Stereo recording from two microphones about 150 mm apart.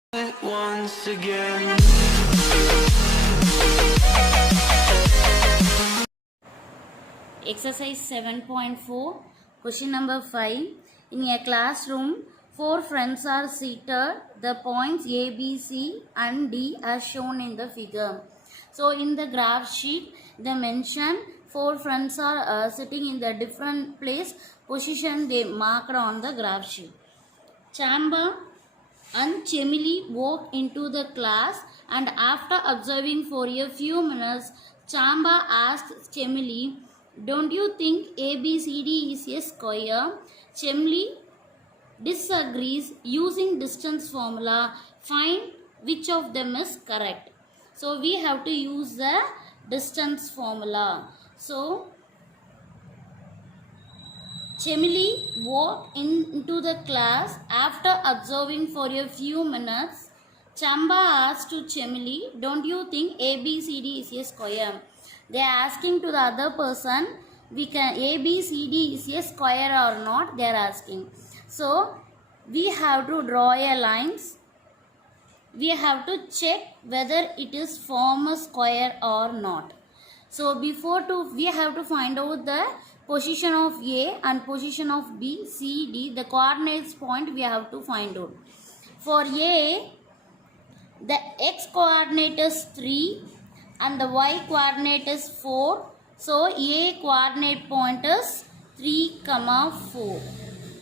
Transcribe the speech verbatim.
Once again. Exercise seven point four, question number five. In a classroom, four friends are seated. The points A, B, C and D are shown in the figure. So in the graph sheet, they mention four friends are uh, sitting in the different place, position they marked on the graph sheet. Chamba and Chemily walk into the class, and after observing for a few minutes, Chamba asks Chemily, "Don't you think A B C D is a square?" Chemily disagrees. Using distance formula, find which of them is correct. So we have to use the distance formula. So Chemily walked in, into the class after observing for a few minutes. Chamba asked to Chemily, "Don't you think A B C D is a square?" They are asking to the other person, we can A B C D is a square or not, they are asking. So we have to draw a lines. We have to check whether it is form a square or not. So before to we have to find out the position of A and position of B, C, D, the coordinates point we have to find out. For A, the x coordinate is three and the y coordinate is four. So A coordinate point is three comma four.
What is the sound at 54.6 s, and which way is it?
A woman's voice, 25° right (ahead or behind).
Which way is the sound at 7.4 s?
35° right (ahead or behind).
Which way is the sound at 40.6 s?
30° right (ahead or behind).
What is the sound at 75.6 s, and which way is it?
A woman's voice, 25° right (ahead or behind).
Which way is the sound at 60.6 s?
30° right (ahead or behind).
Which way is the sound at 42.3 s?
30° right (ahead or behind).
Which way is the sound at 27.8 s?
35° right (ahead or behind).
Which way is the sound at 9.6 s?
20° right (ahead or behind).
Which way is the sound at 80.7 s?
25° right (ahead or behind).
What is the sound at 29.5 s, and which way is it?
A woman's voice, 30° right (ahead or behind).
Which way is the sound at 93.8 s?
25° right (ahead or behind).